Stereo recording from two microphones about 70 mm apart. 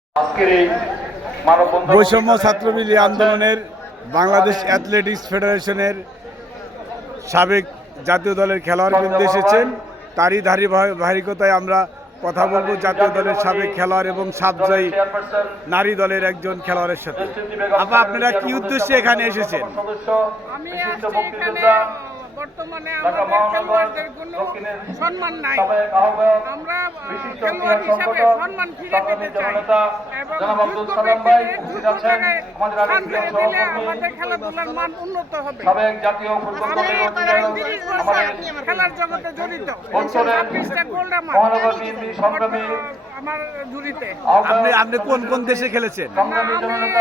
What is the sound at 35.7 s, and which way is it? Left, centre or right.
A man's voice, centre.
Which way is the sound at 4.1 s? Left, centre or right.
Right.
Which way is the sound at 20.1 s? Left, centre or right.
Right.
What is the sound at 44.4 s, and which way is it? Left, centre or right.
A man's voice, right.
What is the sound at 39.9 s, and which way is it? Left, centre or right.
A man's voice, centre.